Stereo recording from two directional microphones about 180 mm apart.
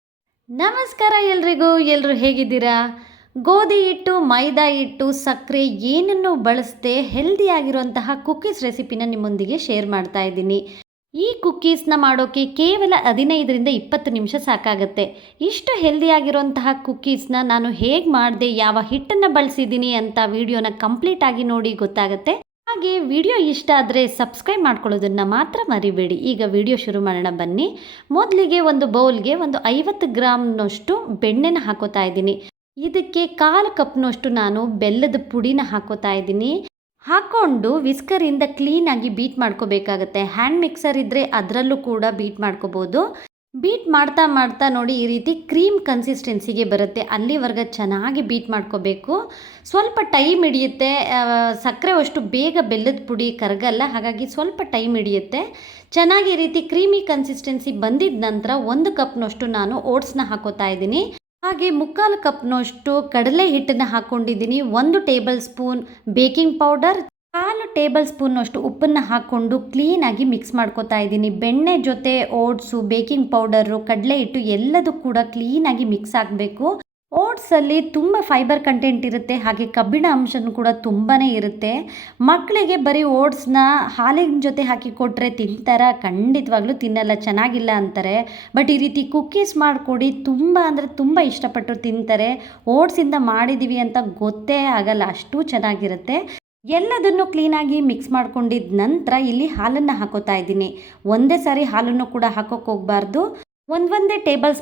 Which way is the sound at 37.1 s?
10° right (ahead or behind).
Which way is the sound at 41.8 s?
20° right (ahead or behind).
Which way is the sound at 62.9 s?
15° right (ahead or behind).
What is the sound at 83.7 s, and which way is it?
A woman's voice, 20° right (ahead or behind).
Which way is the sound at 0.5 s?
20° right (ahead or behind).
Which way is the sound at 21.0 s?
30° right (ahead or behind).